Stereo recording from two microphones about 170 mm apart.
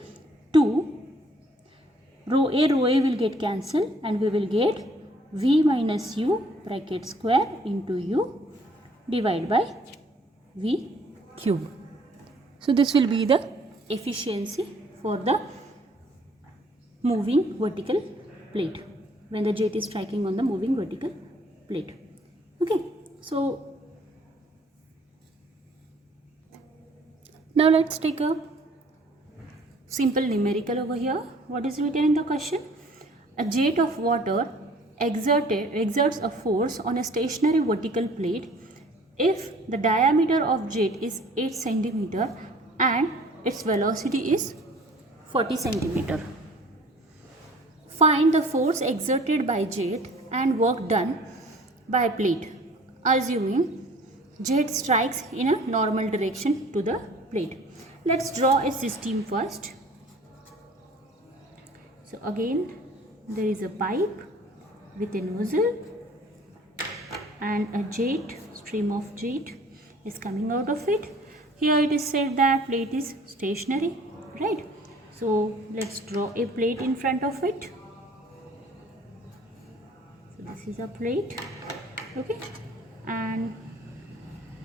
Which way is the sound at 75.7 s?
60° right (ahead or behind).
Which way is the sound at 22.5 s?
30° right (ahead or behind).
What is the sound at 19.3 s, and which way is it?
A woman's voice, 35° right (ahead or behind).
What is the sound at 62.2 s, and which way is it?
A woman's voice, 55° right (ahead or behind).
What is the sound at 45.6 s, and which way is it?
A woman's voice, 20° right (ahead or behind).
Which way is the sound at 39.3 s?
50° right (ahead or behind).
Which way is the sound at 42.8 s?
45° right (ahead or behind).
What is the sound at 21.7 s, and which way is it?
A woman's voice, 35° right (ahead or behind).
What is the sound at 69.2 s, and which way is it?
A woman's voice, 60° right (ahead or behind).